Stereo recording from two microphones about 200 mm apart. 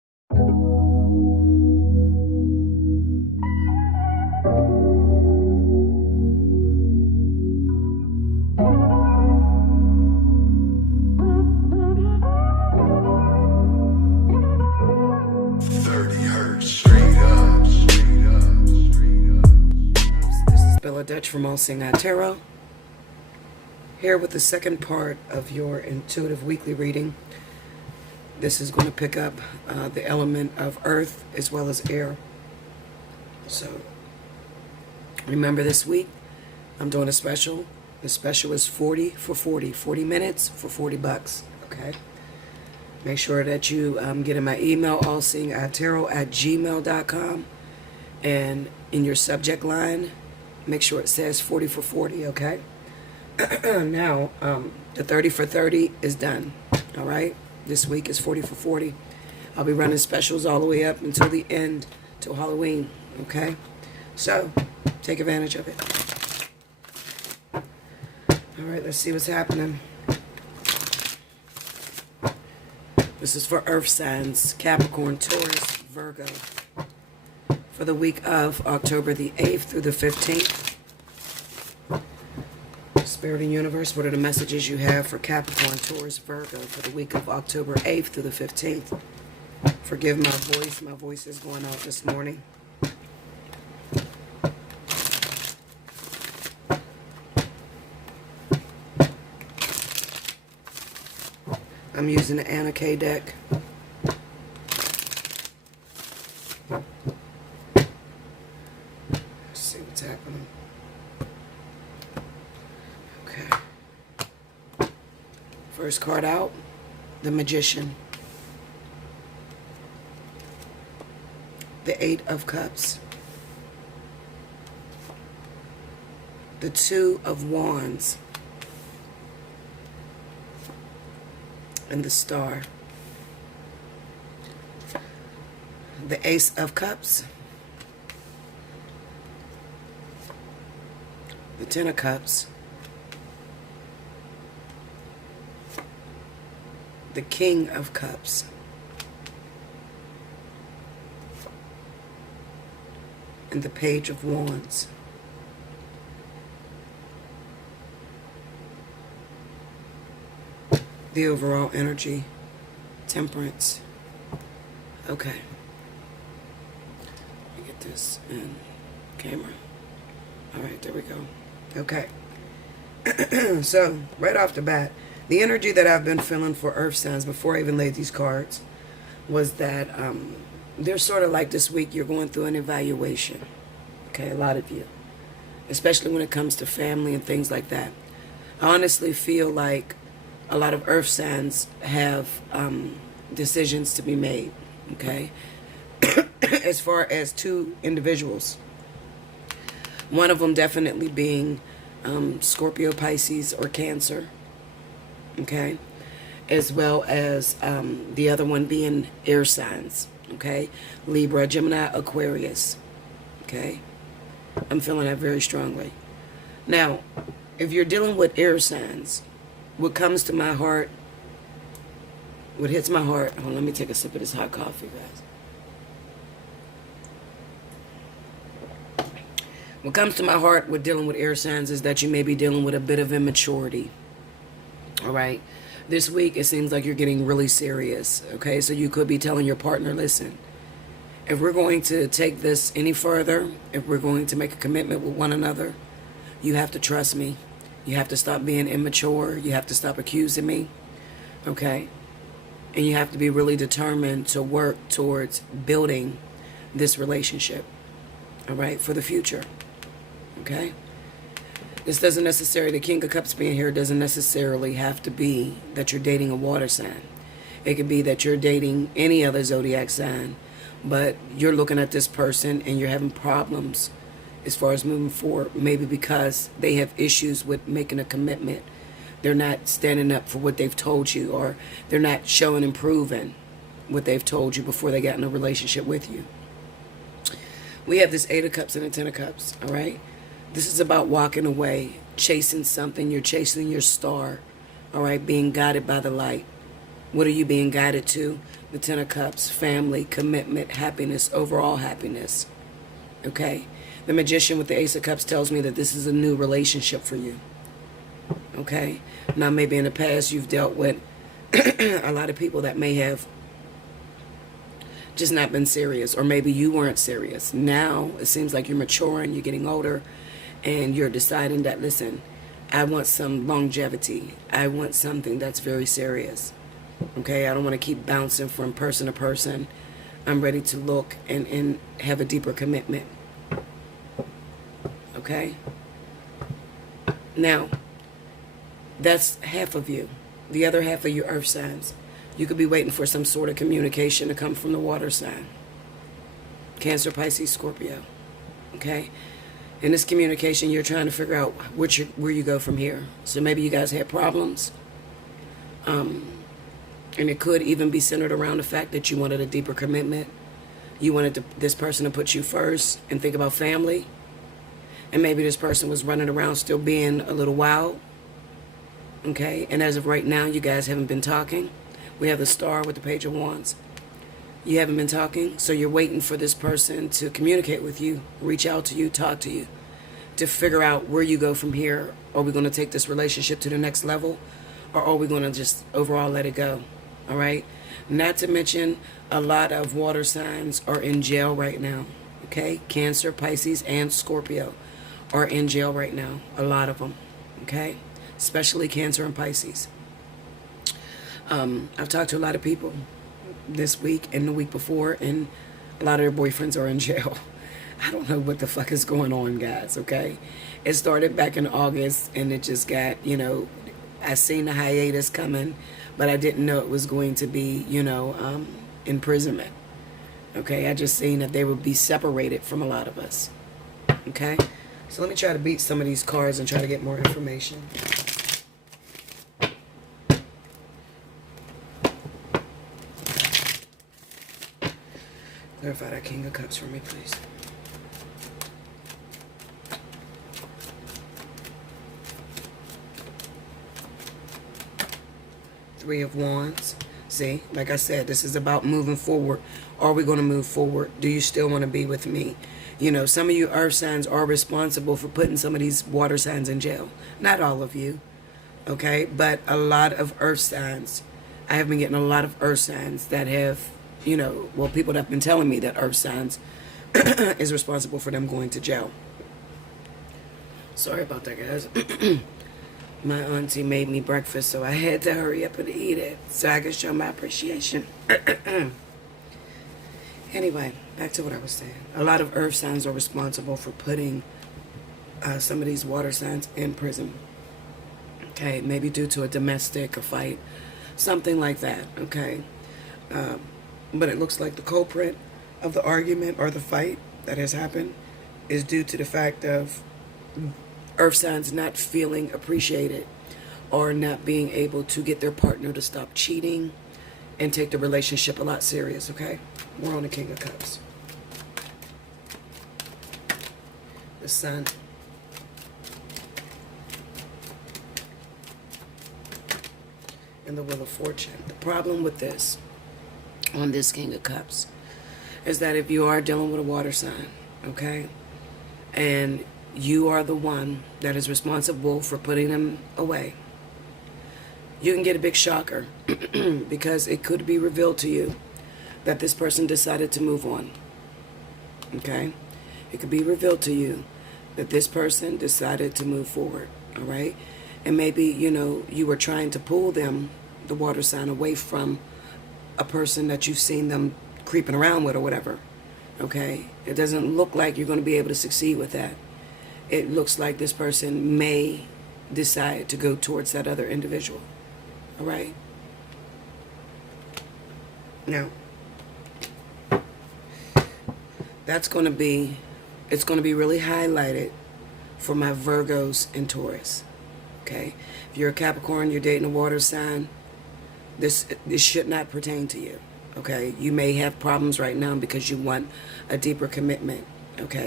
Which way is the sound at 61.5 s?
60° right (ahead or behind).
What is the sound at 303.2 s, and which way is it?
A man's voice, 45° right (ahead or behind).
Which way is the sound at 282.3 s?
45° right (ahead or behind).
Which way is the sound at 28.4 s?
45° right (ahead or behind).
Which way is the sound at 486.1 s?
45° right (ahead or behind).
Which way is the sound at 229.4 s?
45° right (ahead or behind).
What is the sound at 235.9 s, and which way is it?
Speech, 55° right (ahead or behind).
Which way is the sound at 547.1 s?
45° right (ahead or behind).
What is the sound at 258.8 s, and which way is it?
Speech, 45° right (ahead or behind).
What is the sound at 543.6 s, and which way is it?
Speech, 40° right (ahead or behind).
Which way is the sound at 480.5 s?
40° right (ahead or behind).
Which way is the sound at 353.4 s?
45° right (ahead or behind).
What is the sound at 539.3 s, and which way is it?
Speech, 40° right (ahead or behind).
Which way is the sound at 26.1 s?
60° right (ahead or behind).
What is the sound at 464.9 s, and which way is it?
Speech, 40° right (ahead or behind).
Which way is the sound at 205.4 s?
50° right (ahead or behind).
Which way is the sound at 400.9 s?
55° right (ahead or behind).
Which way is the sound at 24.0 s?
50° right (ahead or behind).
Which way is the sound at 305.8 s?
45° right (ahead or behind).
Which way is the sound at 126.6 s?
50° right (ahead or behind).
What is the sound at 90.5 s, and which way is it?
Speech, 25° right (ahead or behind).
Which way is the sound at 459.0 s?
50° right (ahead or behind).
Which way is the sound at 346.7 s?
45° right (ahead or behind).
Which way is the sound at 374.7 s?
45° right (ahead or behind).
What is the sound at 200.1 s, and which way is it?
Speech, 45° right (ahead or behind).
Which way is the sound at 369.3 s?
50° right (ahead or behind).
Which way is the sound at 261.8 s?
50° right (ahead or behind).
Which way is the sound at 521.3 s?
50° right (ahead or behind).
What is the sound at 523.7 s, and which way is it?
A man's voice, 45° right (ahead or behind).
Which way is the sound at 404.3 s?
55° right (ahead or behind).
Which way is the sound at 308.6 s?
45° right (ahead or behind).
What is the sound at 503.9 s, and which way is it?
Speech, 50° right (ahead or behind).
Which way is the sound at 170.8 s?
40° right (ahead or behind).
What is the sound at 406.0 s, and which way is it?
Speech, 50° right (ahead or behind).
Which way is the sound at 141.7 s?
50° right (ahead or behind).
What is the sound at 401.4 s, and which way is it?
Speech, 55° right (ahead or behind).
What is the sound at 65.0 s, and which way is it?
Speech, 50° right (ahead or behind).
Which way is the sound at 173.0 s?
55° right (ahead or behind).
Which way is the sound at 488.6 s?
45° right (ahead or behind).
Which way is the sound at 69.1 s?
55° right (ahead or behind).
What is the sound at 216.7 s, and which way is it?
Speech, 50° right (ahead or behind).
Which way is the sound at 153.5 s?
50° right (ahead or behind).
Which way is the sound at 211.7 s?
45° right (ahead or behind).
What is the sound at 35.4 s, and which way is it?
Speech, 55° right (ahead or behind).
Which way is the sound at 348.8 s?
50° right (ahead or behind).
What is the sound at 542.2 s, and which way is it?
Speech, 45° right (ahead or behind).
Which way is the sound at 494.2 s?
55° right (ahead or behind).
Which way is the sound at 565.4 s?
45° right (ahead or behind).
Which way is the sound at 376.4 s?
50° right (ahead or behind).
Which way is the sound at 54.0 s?
60° right (ahead or behind).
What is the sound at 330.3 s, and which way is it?
Speech, 50° right (ahead or behind).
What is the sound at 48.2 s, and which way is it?
A man's voice, 55° right (ahead or behind).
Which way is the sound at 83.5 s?
60° right (ahead or behind).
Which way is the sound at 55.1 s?
50° right (ahead or behind).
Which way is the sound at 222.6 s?
55° right (ahead or behind).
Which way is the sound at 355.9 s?
45° right (ahead or behind).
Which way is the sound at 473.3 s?
45° right (ahead or behind).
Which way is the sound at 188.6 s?
50° right (ahead or behind).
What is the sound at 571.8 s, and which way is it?
Speech, 50° right (ahead or behind).